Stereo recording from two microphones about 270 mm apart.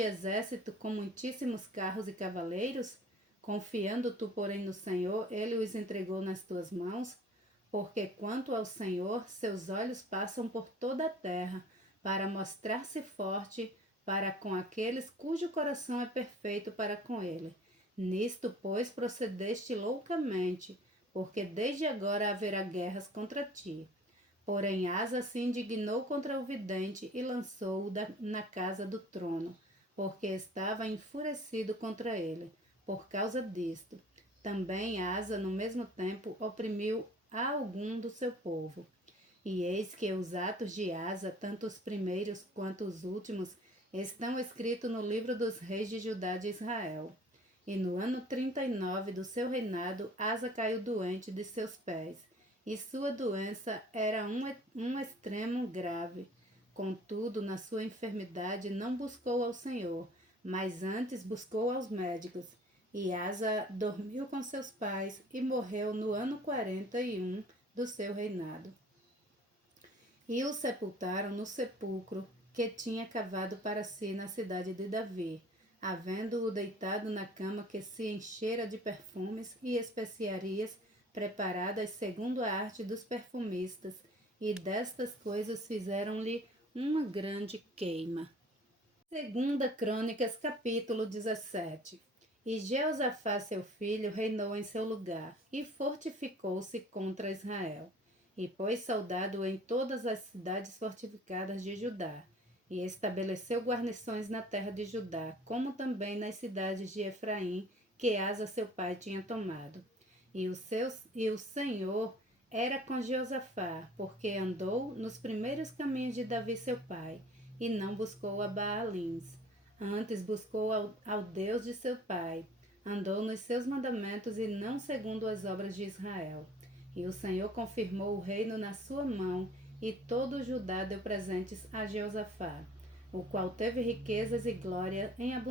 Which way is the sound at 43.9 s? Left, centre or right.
Right.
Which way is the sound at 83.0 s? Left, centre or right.
Right.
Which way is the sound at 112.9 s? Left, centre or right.
Right.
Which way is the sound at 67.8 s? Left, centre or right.
Right.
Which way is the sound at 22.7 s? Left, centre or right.
Right.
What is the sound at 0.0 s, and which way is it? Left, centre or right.
Speech, right.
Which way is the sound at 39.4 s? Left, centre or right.
Right.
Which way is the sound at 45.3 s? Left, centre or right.
Right.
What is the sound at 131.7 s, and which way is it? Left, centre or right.
Speech, right.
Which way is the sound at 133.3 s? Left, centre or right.
Right.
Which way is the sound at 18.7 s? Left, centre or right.
Right.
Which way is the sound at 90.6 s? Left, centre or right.
Right.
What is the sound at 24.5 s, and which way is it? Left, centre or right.
Speech, right.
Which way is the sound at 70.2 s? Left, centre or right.
Right.